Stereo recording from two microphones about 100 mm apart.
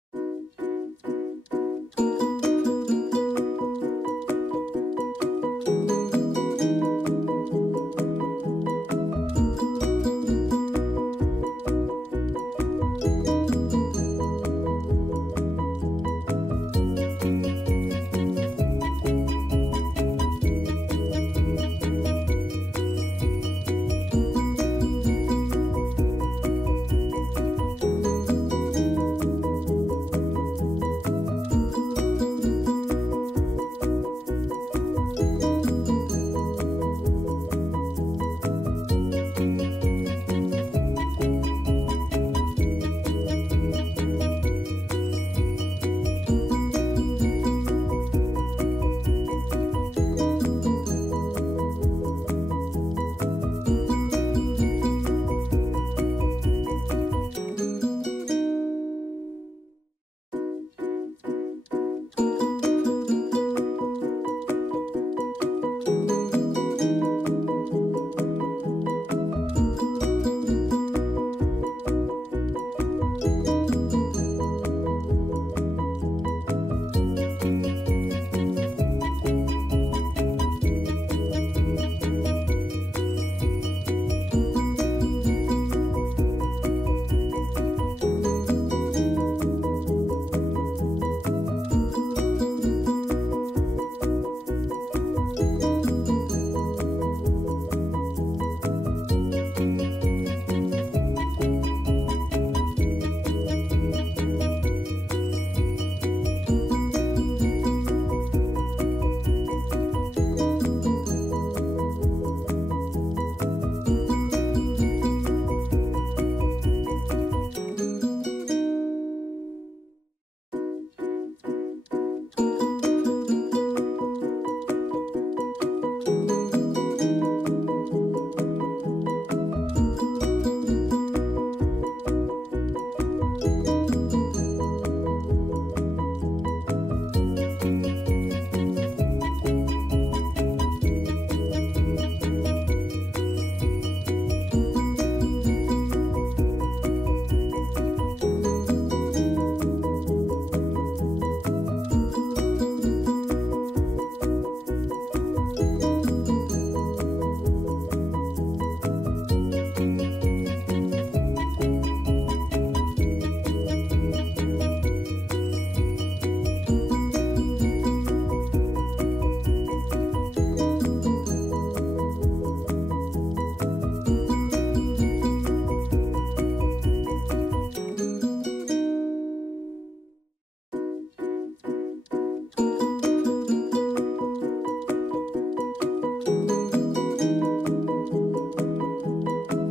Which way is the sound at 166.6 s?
5° left (ahead or behind).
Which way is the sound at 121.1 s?
15° right (ahead or behind).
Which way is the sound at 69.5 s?
Centre (ahead or behind).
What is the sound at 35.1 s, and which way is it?
Music, centre (ahead or behind).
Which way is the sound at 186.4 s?
5° left (ahead or behind).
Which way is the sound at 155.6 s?
5° left (ahead or behind).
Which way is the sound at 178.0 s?
5° left (ahead or behind).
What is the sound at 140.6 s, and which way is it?
Music, centre (ahead or behind).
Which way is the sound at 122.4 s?
5° left (ahead or behind).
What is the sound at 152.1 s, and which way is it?
Music, 5° left (ahead or behind).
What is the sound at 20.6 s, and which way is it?
Music, centre (ahead or behind).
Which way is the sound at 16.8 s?
Centre (ahead or behind).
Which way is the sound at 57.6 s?
5° left (ahead or behind).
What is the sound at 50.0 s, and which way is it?
Music, centre (ahead or behind).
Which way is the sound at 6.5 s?
Centre (ahead or behind).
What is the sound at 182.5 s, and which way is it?
Music, 10° left (ahead or behind).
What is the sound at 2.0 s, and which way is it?
Music, 10° left (ahead or behind).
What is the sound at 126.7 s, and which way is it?
Music, centre (ahead or behind).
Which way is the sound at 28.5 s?
5° left (ahead or behind).